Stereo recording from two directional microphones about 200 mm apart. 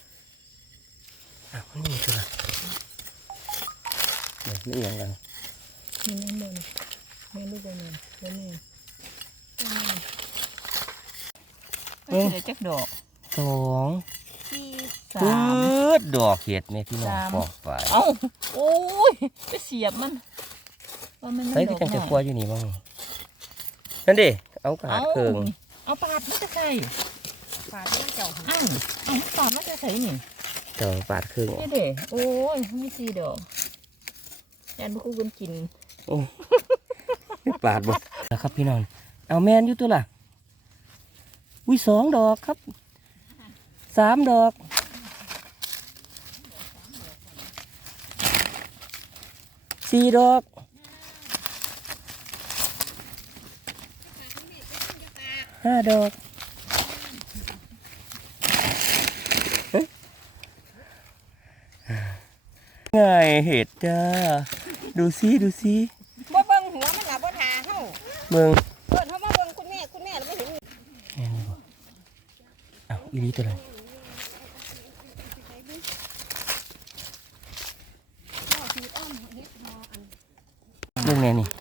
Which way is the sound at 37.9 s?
5° right (ahead or behind).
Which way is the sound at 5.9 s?
25° right (ahead or behind).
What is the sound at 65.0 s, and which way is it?
Speech, centre (ahead or behind).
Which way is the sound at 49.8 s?
10° right (ahead or behind).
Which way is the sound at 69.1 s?
35° right (ahead or behind).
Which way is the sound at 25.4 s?
40° right (ahead or behind).